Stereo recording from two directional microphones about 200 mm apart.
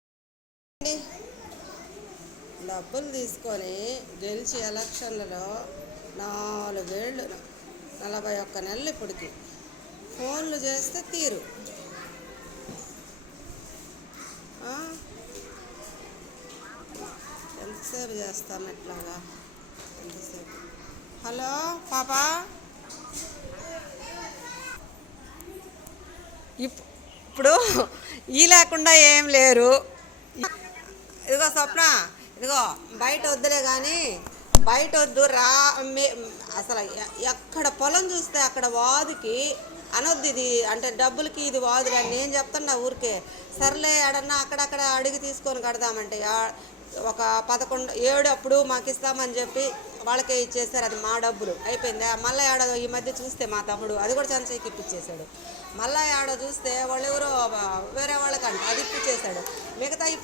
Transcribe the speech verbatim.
డబ్బులు తీసుకొని గెలిచి ఎలక్షన్లలో నాలుగేళ్ళు నలభై ఒక్క నెలలు ఇప్పటికి ఫోన్లు చేస్తే తీరు. ఎంతసేపు చేస్తాను ఇట్లాగా? ఎంతసేపు? హలో పాపా, ఇప్పుడు ఈ లేకుండా ఏం లేరు. ఇదిగో స్వప్న, ఇదిగో బయట వద్దులే కానీ బయట వద్దు రా. అసలు ఎక్కడ పొలం చూస్తే అక్కడ వాదుకి అనొద్దు ఇది అంటే డబ్బులకి ఇది వాదులు అని నేను చెప్తున్నా ఊరికే. సర్లే ఎడన్నా అక్కడక్కడ అడిగి తీసుకొని కడదామంటే ఒక పదకొండు ఏడు అప్పుడు మాకు ఇస్తామని చెప్పి వాళ్ళకే ఇచ్చేసారు. అది మా డబ్బులు అయిపోయింది. మళ్ళీ ఏడో ఈ మధ్య చూస్తే మా తమ్ముడు అది కూడా చంచయ్యకి ఇప్పించేశాడు. మళ్ళీ ఏడో చూస్తే వాళ్ళు ఎవరో వేరే వాళ్ళకంట అది ఇప్పించేశాడు. మిగతా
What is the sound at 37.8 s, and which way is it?
Speech, 90° left.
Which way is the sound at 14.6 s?
20° left (ahead or behind).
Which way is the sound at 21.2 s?
15° left (ahead or behind).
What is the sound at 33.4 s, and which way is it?
A woman's voice, 15° left (ahead or behind).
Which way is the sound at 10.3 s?
15° left (ahead or behind).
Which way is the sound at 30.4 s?
15° left (ahead or behind).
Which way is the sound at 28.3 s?
5° right (ahead or behind).